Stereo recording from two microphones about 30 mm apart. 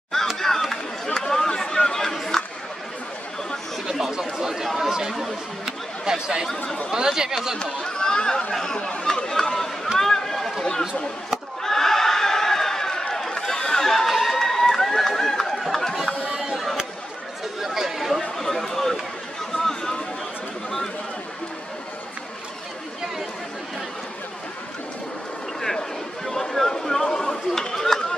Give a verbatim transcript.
这个保送之后讲下一步，还有下一步，反正这也没有认同啊。投的不错。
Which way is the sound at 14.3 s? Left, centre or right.
Centre.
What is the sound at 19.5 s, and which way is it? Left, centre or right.
Chatter, centre.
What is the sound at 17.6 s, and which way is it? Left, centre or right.
Chatter, centre.